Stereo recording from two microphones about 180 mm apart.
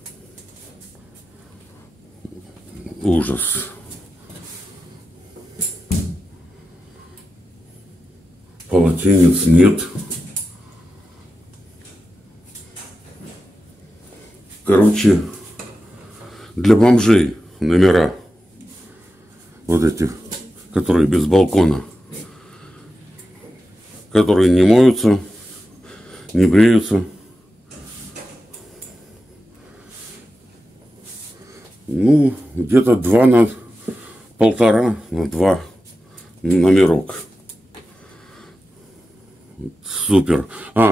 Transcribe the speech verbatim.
Ужас. Полотенец нет. Короче, для бомжей номера. Вот эти, которые без балкона. Которые не моются, не бреются. Ну, где-то два на полтора на два номерок. Супер. А,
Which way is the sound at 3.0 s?
5° left (ahead or behind).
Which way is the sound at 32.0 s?
5° right (ahead or behind).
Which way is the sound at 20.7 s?
5° right (ahead or behind).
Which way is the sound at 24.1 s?
Centre (ahead or behind).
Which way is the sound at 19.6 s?
15° right (ahead or behind).